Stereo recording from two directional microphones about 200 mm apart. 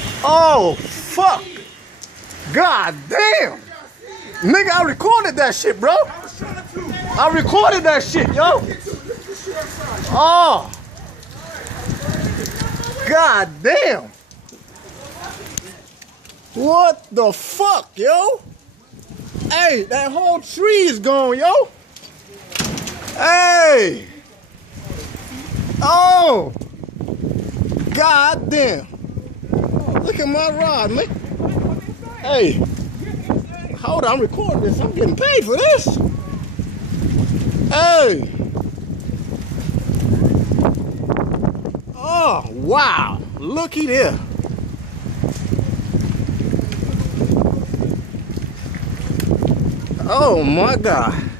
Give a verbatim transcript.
Oh, fuck. God damn. Nigga, I recorded that shit, bro. I recorded that shit, yo. Oh. God damn. What the fuck, yo? Hey, that whole tree is gone, yo. Hey. Oh. God damn. Look at my rod, man. Hey. Hold on, I'm recording this. I'm getting paid for this. Hey. Oh, wow. Looky there. Oh, my God.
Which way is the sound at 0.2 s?
Centre (ahead or behind).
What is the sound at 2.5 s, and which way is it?
Speech, 10° right (ahead or behind).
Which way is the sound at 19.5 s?
35° right (ahead or behind).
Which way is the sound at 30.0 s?
45° left (ahead or behind).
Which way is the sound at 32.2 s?
30° left (ahead or behind).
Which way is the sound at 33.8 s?
25° left (ahead or behind).